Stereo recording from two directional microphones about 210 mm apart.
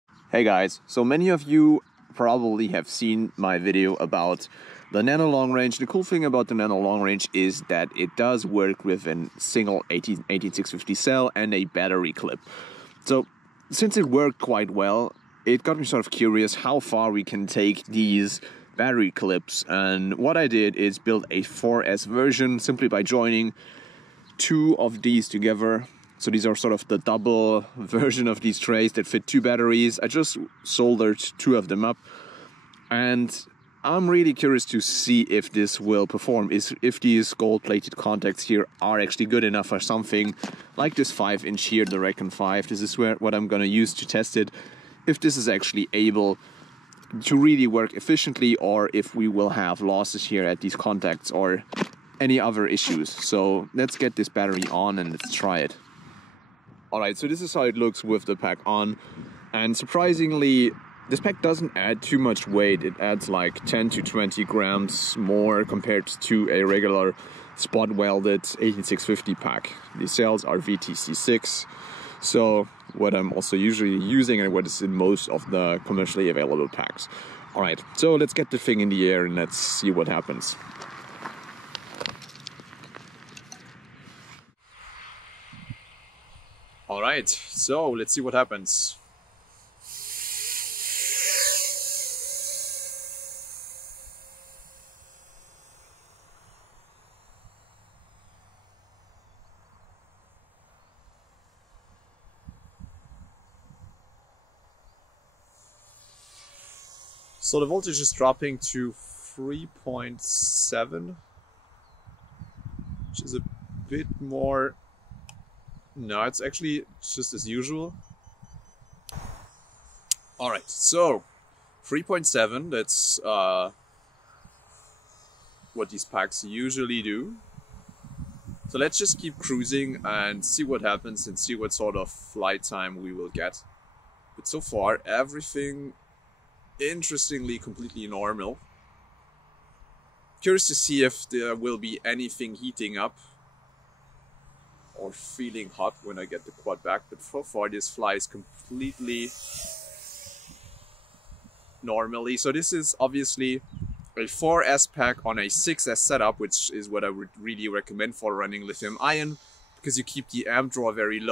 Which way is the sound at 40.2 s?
Centre (ahead or behind).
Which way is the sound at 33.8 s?
15° left (ahead or behind).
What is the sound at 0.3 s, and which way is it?
Speech, centre (ahead or behind).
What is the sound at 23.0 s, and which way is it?
Speech, 15° left (ahead or behind).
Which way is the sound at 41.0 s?
15° left (ahead or behind).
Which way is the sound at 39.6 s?
15° left (ahead or behind).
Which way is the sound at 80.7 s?
Centre (ahead or behind).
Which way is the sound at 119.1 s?
5° right (ahead or behind).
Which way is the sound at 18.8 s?
15° left (ahead or behind).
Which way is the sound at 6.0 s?
15° left (ahead or behind).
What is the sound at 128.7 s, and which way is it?
Speech, centre (ahead or behind).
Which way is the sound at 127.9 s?
25° left (ahead or behind).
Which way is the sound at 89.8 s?
45° right (ahead or behind).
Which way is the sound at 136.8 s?
5° right (ahead or behind).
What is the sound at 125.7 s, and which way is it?
Speech, centre (ahead or behind).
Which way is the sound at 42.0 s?
15° left (ahead or behind).